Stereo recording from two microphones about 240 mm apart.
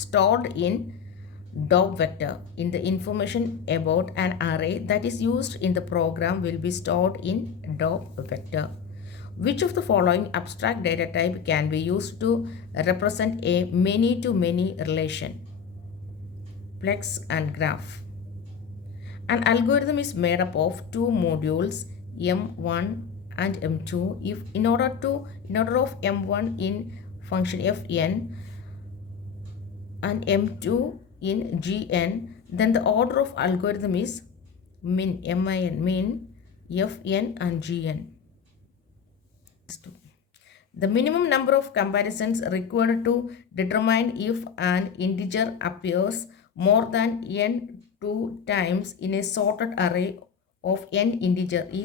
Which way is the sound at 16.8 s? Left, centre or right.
Left.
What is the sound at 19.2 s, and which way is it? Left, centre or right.
Speech, left.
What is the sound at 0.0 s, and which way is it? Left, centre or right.
Speech, left.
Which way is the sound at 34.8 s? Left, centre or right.
Left.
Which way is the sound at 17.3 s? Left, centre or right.
Left.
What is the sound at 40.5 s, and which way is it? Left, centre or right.
A woman's voice, left.